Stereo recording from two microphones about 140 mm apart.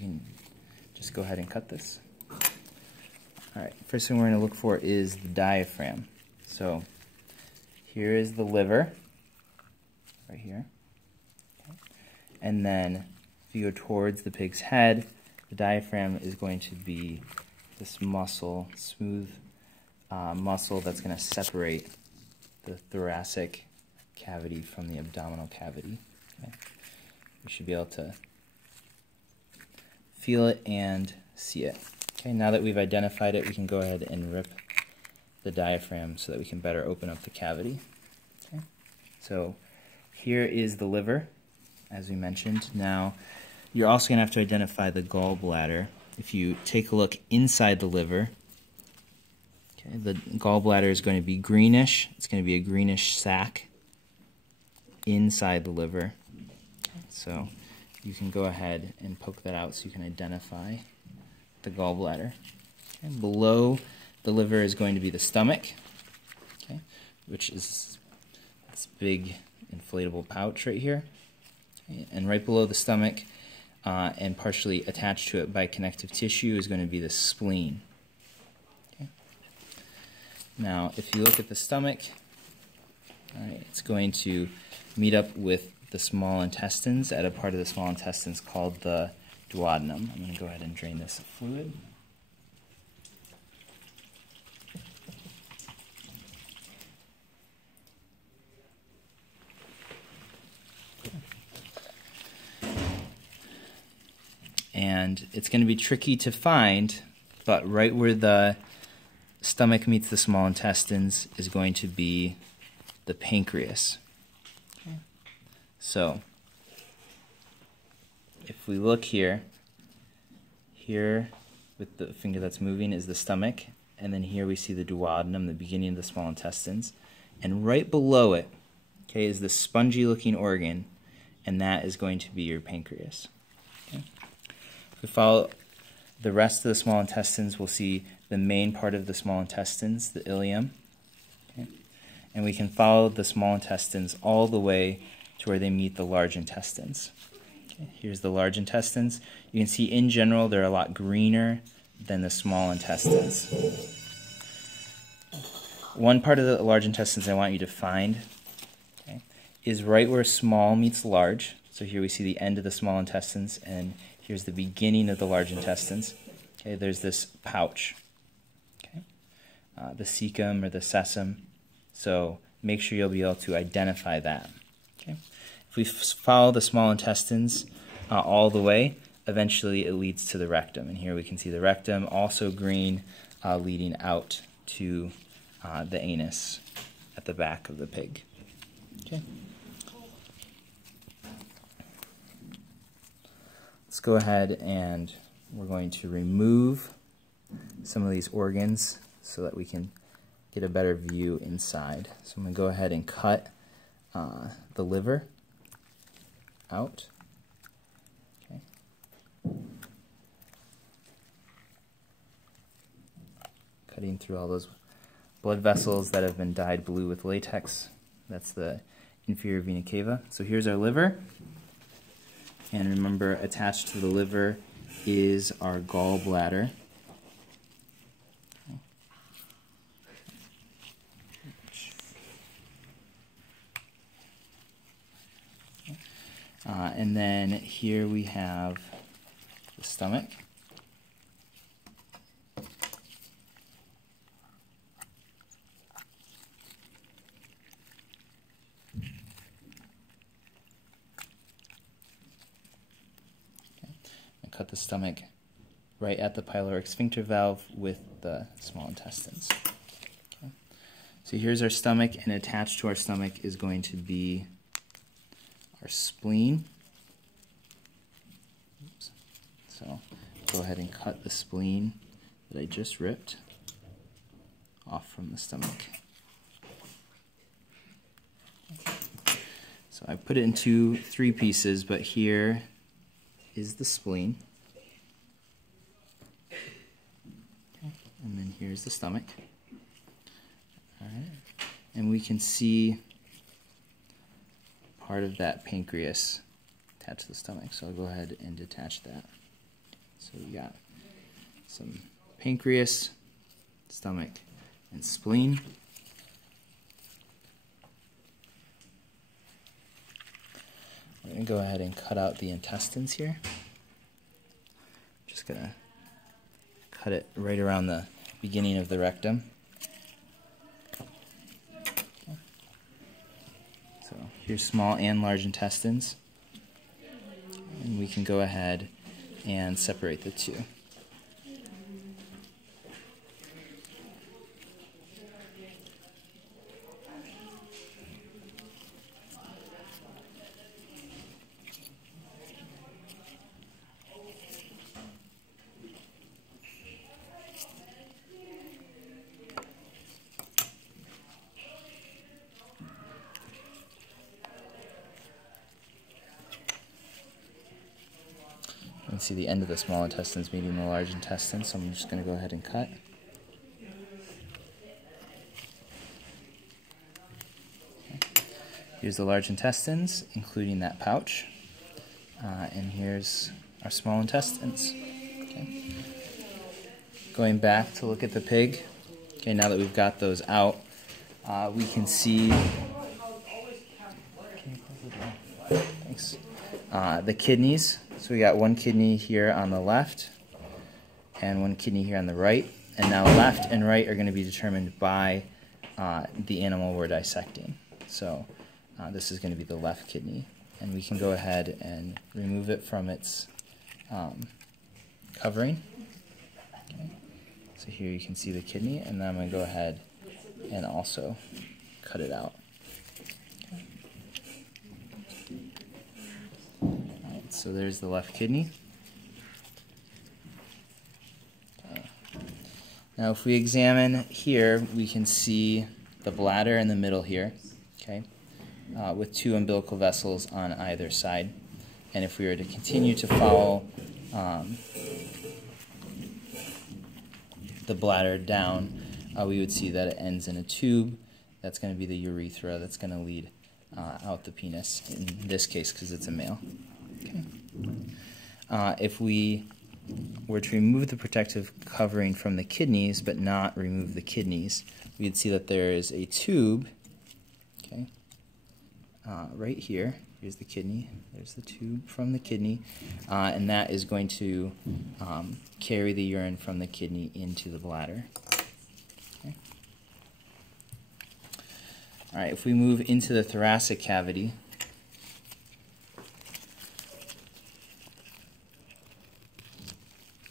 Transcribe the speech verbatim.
Just go ahead and cut this. Alright, first thing we're going to look for is the diaphragm. So here is the liver, right here. Okay. And then if you go towards the pig's head, the diaphragm is going to be this muscle, smooth uh, muscle that's going to separate the thoracic cavity from the abdominal cavity. Okay. You should be able to feel it and see it. Okay, now that we've identified it, we can go ahead and rip the diaphragm so that we can better open up the cavity. Okay. So here is the liver, as we mentioned. Now, you're also going to have to identify the gallbladder. If you take a look inside the liver, okay, the gallbladder is going to be greenish. It's going to be a greenish sac inside the liver. Okay, so you can go ahead and poke that out so you can identify the gallbladder. Okay, below the liver is going to be the stomach, okay, which is this big inflatable pouch right here. Okay, and right below the stomach uh, and partially attached to it by connective tissue is going to be the spleen. Okay. Now, if you look at the stomach, all right, it's going to meet up with the small intestines at a part of the small intestines called the duodenum. I'm going to go ahead and drain this fluid. And it's going to be tricky to find, but right where the stomach meets the small intestines is going to be the pancreas. Okay. So, if we look here, here with the finger that's moving is the stomach, and then here we see the duodenum, the beginning of the small intestines, and right below it, okay, is this spongy looking organ, and that is going to be your pancreas. Okay. If we follow the rest of the small intestines, we'll see the main part of the small intestines, the ileum, okay, and we can follow the small intestines all the way to where they meet the large intestines. Here's the large intestines. You can see in general they're a lot greener than the small intestines. One part of the large intestines I want you to find, okay, is right where small meets large. So here we see the end of the small intestines, and here's the beginning of the large intestines. Okay, there's this pouch, okay, uh, the cecum or the cecum. So make sure you'll be able to identify that. Okay. If we follow the small intestines uh, all the way, eventually it leads to the rectum. And here we can see the rectum, also green, uh, leading out to uh, the anus at the back of the pig. Okay. Let's go ahead and we're going to remove some of these organs so that we can get a better view inside. So I'm going to go ahead and cut uh, the liver out. Okay. Cutting through all those blood vessels that have been dyed blue with latex. That's the inferior vena cava. So here's our liver. And remember, attached to the liver is our gallbladder. Uh, and then here we have the stomach. Okay. And cut the stomach right at the pyloric sphincter valve with the small intestines. Okay. So here's our stomach, and attached to our stomach is going to be our spleen. Oops. So go ahead and cut the spleen that I just ripped off from the stomach. So I put it into three pieces, but here is the spleen. Okay. And then here's the stomach. All right. And we can see part of that pancreas attached to the stomach. So I'll go ahead and detach that. So we got some pancreas, stomach, and spleen. We're going to go ahead and cut out the intestines here. Just going to cut it right around the beginning of the rectum. Okay. So here's small and large intestines. And we can go ahead and separate the two. You can see the end of the small intestines meeting the large intestine, so I'm just going to go ahead and cut. Okay. Here's the large intestines, including that pouch, uh, and here's our small intestines. Okay. Going back to look at the pig, okay, now that we've got those out, uh, we can see Thanks. Uh, the kidneys. So we got one kidney here on the left and one kidney here on the right. And now left and right are going to be determined by uh, the animal we're dissecting. So uh, this is going to be the left kidney. And we can go ahead and remove it from its um, covering. Okay. So here you can see the kidney, and then I'm going to go ahead and also cut it out. So there's the left kidney. Okay. Now if we examine here, we can see the bladder in the middle here, okay, uh, with two umbilical vessels on either side. And if we were to continue to follow um, the bladder down, uh, we would see that it ends in a tube. That's going to be the urethra that's going to lead uh, out the penis, in this case because it's a male. Okay. Uh, if we were to remove the protective covering from the kidneys but not remove the kidneys, we'd see that there is a tube, okay, uh, right here. Here's the kidney. There's the tube from the kidney, uh, and that is going to um, carry the urine from the kidney into the bladder. Okay. All right, if we move into the thoracic cavity,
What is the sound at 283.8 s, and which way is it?
Speech, 20° left (ahead or behind).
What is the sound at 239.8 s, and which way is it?
Speech, 30° left (ahead or behind).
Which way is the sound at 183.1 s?
25° left (ahead or behind).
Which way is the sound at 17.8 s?
5° right (ahead or behind).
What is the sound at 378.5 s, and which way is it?
Speech, 35° left (ahead or behind).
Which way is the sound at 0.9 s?
20° left (ahead or behind).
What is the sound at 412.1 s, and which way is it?
Speech, 30° left (ahead or behind).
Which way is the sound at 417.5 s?
40° left (ahead or behind).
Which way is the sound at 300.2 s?
30° left (ahead or behind).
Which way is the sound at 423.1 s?
40° left (ahead or behind).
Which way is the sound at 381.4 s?
Centre (ahead or behind).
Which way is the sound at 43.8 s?
45° left (ahead or behind).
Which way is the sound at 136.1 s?
15° left (ahead or behind).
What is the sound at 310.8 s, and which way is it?
Speech, 50° left (ahead or behind).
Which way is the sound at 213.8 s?
40° left (ahead or behind).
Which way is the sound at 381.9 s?
20° left (ahead or behind).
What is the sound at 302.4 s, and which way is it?
Speech, 30° left (ahead or behind).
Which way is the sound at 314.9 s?
20° left (ahead or behind).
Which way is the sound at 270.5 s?
35° left (ahead or behind).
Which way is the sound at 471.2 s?
35° left (ahead or behind).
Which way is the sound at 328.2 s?
30° left (ahead or behind).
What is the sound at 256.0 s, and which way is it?
Speech, 35° left (ahead or behind).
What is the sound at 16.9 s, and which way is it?
Speech, 50° left (ahead or behind).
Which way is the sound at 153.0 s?
15° right (ahead or behind).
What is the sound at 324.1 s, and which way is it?
Speech, 15° left (ahead or behind).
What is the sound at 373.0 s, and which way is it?
Speech, 25° left (ahead or behind).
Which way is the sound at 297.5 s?
30° left (ahead or behind).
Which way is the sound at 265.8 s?
25° left (ahead or behind).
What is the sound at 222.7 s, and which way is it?
Speech, 20° left (ahead or behind).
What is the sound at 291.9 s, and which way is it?
Speech, 30° left (ahead or behind).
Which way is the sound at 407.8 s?
25° left (ahead or behind).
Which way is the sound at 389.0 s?
25° left (ahead or behind).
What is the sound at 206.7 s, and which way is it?
Speech, 35° left (ahead or behind).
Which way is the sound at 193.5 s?
20° left (ahead or behind).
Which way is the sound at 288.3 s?
25° left (ahead or behind).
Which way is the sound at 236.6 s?
25° left (ahead or behind).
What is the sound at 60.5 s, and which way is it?
Speech, 25° left (ahead or behind).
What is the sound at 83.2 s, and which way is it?
Speech, 30° left (ahead or behind).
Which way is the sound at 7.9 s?
15° left (ahead or behind).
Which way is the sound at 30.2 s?
25° left (ahead or behind).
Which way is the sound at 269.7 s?
30° left (ahead or behind).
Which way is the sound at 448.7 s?
25° left (ahead or behind).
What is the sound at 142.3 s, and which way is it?
Speech, 15° left (ahead or behind).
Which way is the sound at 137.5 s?
15° left (ahead or behind).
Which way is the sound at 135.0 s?
35° left (ahead or behind).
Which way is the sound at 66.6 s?
40° left (ahead or behind).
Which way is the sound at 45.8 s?
50° left (ahead or behind).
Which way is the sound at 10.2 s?
5° left (ahead or behind).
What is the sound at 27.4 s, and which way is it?
Speech, 35° left (ahead or behind).